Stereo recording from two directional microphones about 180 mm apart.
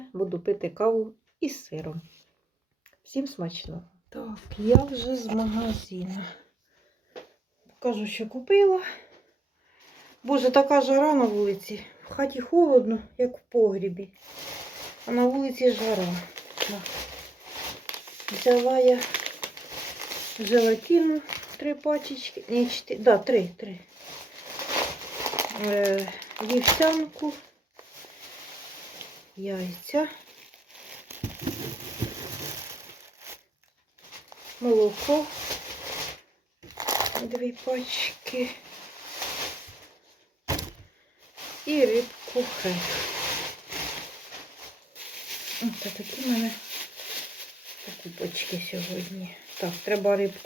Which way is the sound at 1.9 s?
15° right (ahead or behind).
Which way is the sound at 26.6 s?
15° right (ahead or behind).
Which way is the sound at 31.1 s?
10° right (ahead or behind).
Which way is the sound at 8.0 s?
10° left (ahead or behind).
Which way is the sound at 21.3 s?
20° right (ahead or behind).